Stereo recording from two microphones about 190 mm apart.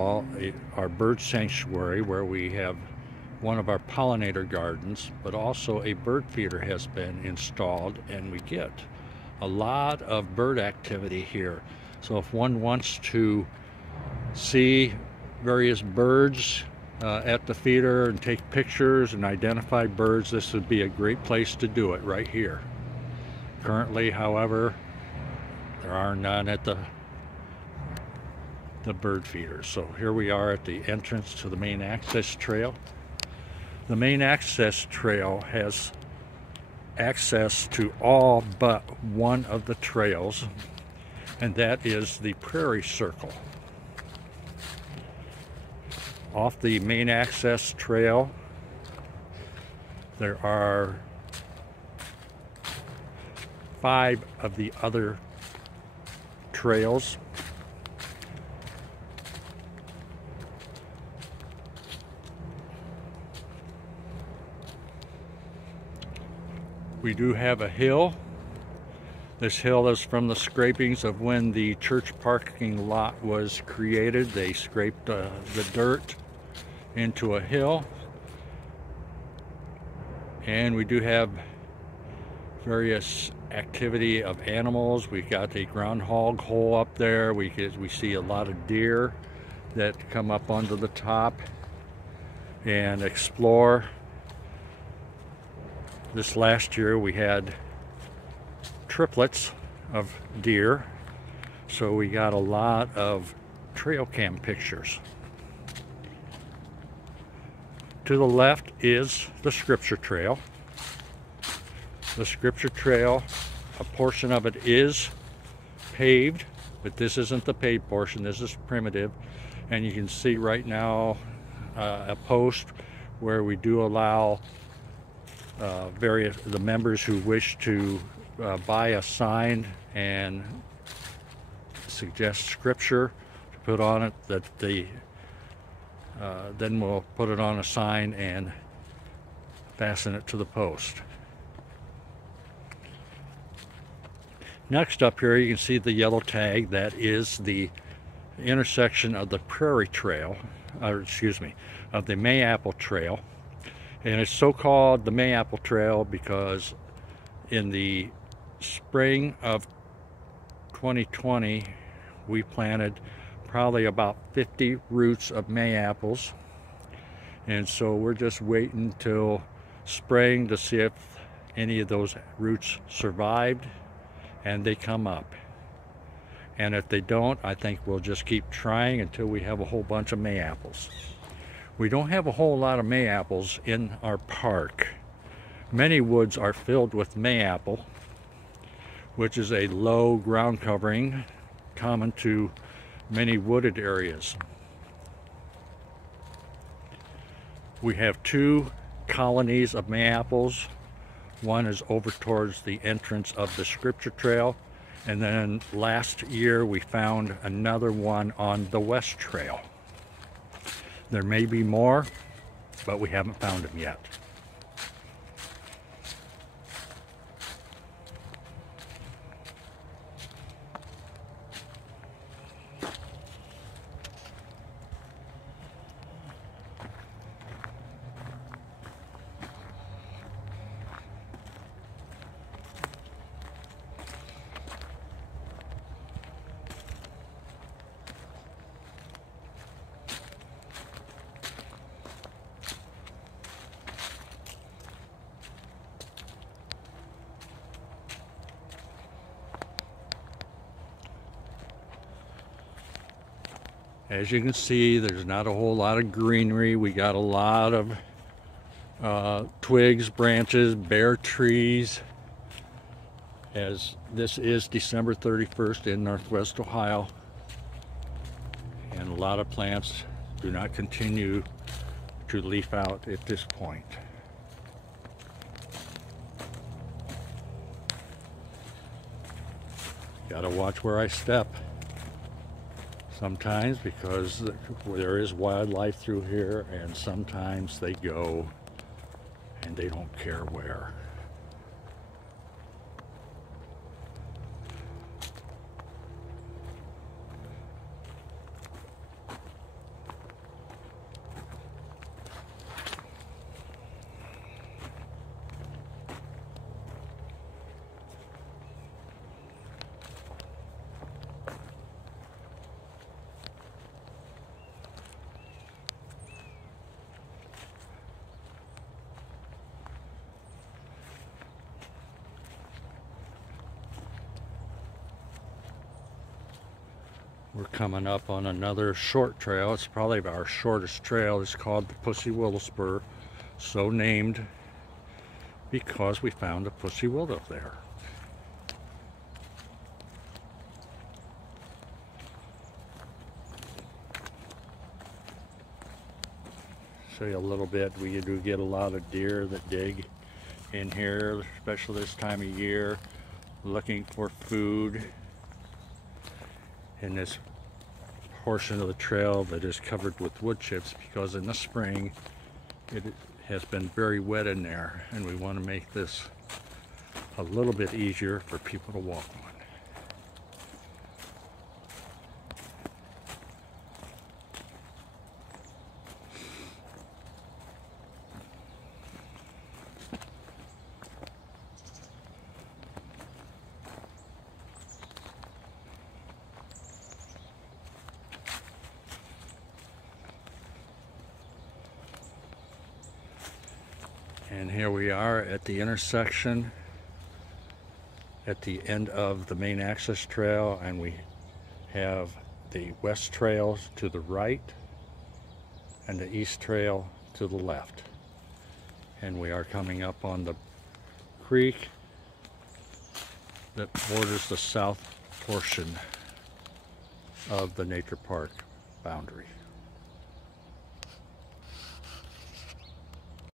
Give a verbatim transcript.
Our bird sanctuary, where we have one of our pollinator gardens, but also a bird feeder has been installed, and we get a lot of bird activity here. So if one wants to see various birds uh, at the feeder and take pictures and identify birds, this would be a great place to do it right here. Currently, however, there are none at the the bird feeders. So here we are at the entrance to the main access trail. The main access trail has access to all but one of the trails, and that is the Prairie Circle. Off the main access trail, there are five of the other trails. We do have a hill. This hill is from the scrapings of when the church parking lot was created. They scraped uh, the dirt into a hill. And we do have various activity of animals. We've got a groundhog hole up there. We, we see a lot of deer that come up onto the top and explore. This last year we had triplets of deer, so we got a lot of trail cam pictures. To the left is the Scripture Trail. The Scripture Trail, a portion of it is paved, but this isn't the paved portion, this is primitive. And you can see right now uh, a post where we do allow Uh, various the members who wish to uh, buy a sign and suggest scripture to put on it, that the uh, then we'll put it on a sign and fasten it to the post. Next up here you can see the yellow tag. That is the intersection of the Prairie Trail, or excuse me, of the Mayapple Trail. And it's so called the Mayapple Trail because in the spring of twenty twenty we planted probably about fifty roots of Mayapples, and so we're just waiting till spring to see if any of those roots survived and they come up. And if they don't, I think we'll just keep trying until we have a whole bunch of Mayapples. We don't have a whole lot of Mayapples in our park. Many woods are filled with Mayapple, which is a low ground covering common to many wooded areas. We have two colonies of Mayapples. One is over towards the entrance of the Scripture Trail, and then last year we found another one on the West Trail. There may be more, but we haven't found them yet. As you can see, there's not a whole lot of greenery. We got a lot of uh, twigs, branches, bare trees, as this is December thirty-first in Northwest Ohio. And a lot of plants do not continue to leaf out at this point. Gotta watch where I step sometimes, because there is wildlife through here, and sometimes they go and they don't care where. We're coming up on another short trail. It's probably our shortest trail. It's called the Pussy Willow Spur, so named because we found a pussy willow there. Show you a little bit. We do get a lot of deer that dig in here, especially this time of year, looking for food. In this portion of the trail that is covered with wood chips, because in the spring it has been very wet in there, and we want to make this a little bit easier for people to walk on. And here we are at the intersection at the end of the main access trail, and we have the west trail to the right and the east trail to the left. And we are coming up on the creek that borders the south portion of the nature park boundary.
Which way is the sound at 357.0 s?
10° left (ahead or behind).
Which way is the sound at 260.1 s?
5° left (ahead or behind).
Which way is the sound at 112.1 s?
10° right (ahead or behind).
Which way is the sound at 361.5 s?
15° left (ahead or behind).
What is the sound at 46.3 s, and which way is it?
Speech, 10° right (ahead or behind).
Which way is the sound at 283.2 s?
15° left (ahead or behind).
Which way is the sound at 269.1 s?
5° left (ahead or behind).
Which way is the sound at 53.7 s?
5° right (ahead or behind).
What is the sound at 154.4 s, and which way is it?
Speech, 5° right (ahead or behind).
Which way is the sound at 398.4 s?
10° left (ahead or behind).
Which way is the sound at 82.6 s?
5° right (ahead or behind).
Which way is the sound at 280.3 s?
10° left (ahead or behind).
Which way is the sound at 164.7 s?
15° right (ahead or behind).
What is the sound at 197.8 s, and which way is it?
Speech, 5° right (ahead or behind).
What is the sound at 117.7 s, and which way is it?
Speech, 5° right (ahead or behind).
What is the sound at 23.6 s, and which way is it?
Speech, centre (ahead or behind).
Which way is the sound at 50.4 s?
10° right (ahead or behind).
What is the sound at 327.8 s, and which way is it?
Speech, 10° left (ahead or behind).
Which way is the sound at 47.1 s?
10° right (ahead or behind).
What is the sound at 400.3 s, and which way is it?
Speech, 5° left (ahead or behind).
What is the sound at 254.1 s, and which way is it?
Speech, 20° left (ahead or behind).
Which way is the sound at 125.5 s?
10° right (ahead or behind).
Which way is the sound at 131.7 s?
15° right (ahead or behind).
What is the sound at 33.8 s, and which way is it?
Speech, 10° right (ahead or behind).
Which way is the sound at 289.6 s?
15° left (ahead or behind).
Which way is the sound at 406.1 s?
15° left (ahead or behind).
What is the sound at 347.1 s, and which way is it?
Speech, 10° left (ahead or behind).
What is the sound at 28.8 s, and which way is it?
Speech, 5° left (ahead or behind).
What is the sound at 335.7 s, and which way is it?
Speech, 5° left (ahead or behind).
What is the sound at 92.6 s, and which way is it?
Speech, 10° right (ahead or behind).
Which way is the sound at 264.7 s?
20° left (ahead or behind).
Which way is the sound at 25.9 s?
Centre (ahead or behind).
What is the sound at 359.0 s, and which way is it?
Speech, 15° left (ahead or behind).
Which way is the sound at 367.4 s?
10° left (ahead or behind).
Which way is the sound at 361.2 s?
Centre (ahead or behind).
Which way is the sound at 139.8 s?
10° right (ahead or behind).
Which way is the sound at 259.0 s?
20° left (ahead or behind).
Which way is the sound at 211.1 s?
10° right (ahead or behind).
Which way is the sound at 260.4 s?
20° left (ahead or behind).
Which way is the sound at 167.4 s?
10° right (ahead or behind).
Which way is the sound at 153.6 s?
5° right (ahead or behind).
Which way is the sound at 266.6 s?
10° left (ahead or behind).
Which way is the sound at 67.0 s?
5° right (ahead or behind).